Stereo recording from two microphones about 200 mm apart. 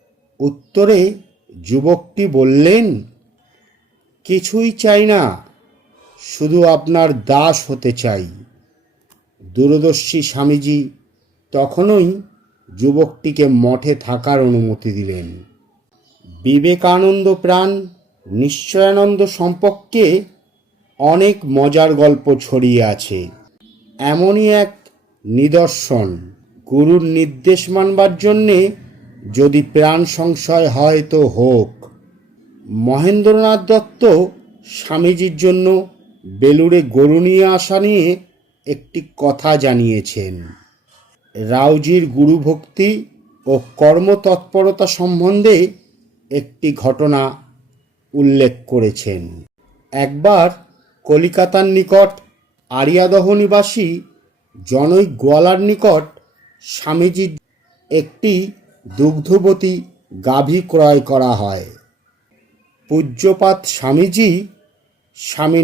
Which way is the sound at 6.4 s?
20° right (ahead or behind).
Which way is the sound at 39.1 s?
35° right (ahead or behind).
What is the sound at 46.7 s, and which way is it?
Speech, 20° right (ahead or behind).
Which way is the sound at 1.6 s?
20° right (ahead or behind).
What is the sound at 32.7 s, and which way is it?
Speech, 15° right (ahead or behind).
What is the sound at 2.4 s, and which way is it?
Speech, 30° right (ahead or behind).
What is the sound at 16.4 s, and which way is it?
Speech, 25° right (ahead or behind).